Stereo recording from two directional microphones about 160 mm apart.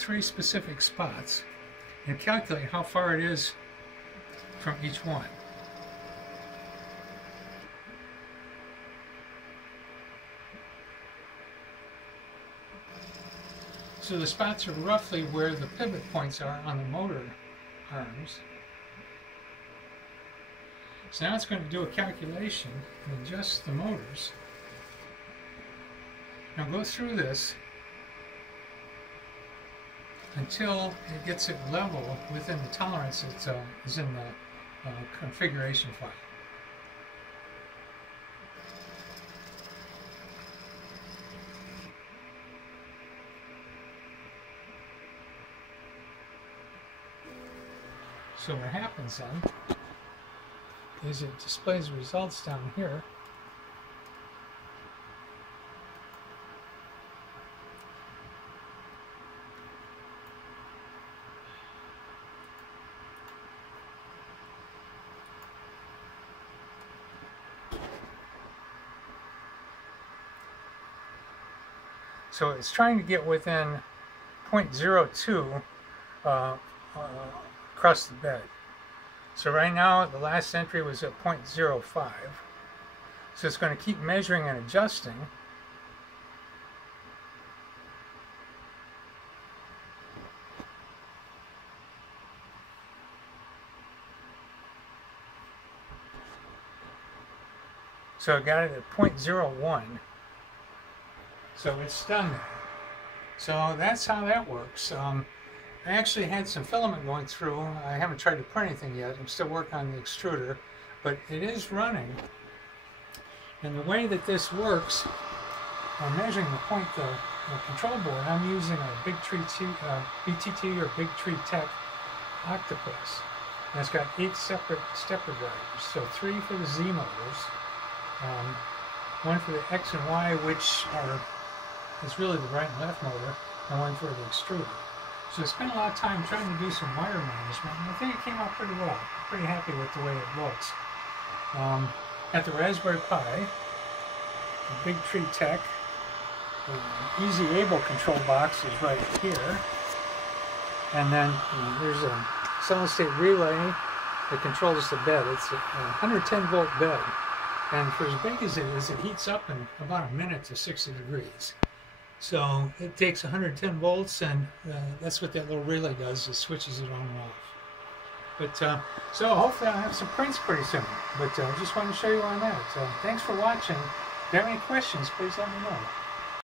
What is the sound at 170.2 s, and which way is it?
Speech, centre (ahead or behind).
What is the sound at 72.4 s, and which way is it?
Speech, 5° right (ahead or behind).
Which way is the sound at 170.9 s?
15° right (ahead or behind).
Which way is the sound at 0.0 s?
15° right (ahead or behind).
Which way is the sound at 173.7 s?
20° right (ahead or behind).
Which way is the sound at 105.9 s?
Centre (ahead or behind).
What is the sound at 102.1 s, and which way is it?
Speech, 5° left (ahead or behind).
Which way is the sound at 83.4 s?
5° right (ahead or behind).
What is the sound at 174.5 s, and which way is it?
Speech, 25° right (ahead or behind).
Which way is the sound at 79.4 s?
5° right (ahead or behind).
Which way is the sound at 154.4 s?
15° right (ahead or behind).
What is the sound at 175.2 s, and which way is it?
Speech, 10° right (ahead or behind).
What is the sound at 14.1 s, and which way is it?
Speech, 10° right (ahead or behind).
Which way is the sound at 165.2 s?
35° right (ahead or behind).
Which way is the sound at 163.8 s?
25° right (ahead or behind).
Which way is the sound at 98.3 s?
10° right (ahead or behind).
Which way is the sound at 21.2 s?
5° right (ahead or behind).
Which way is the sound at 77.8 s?
5° right (ahead or behind).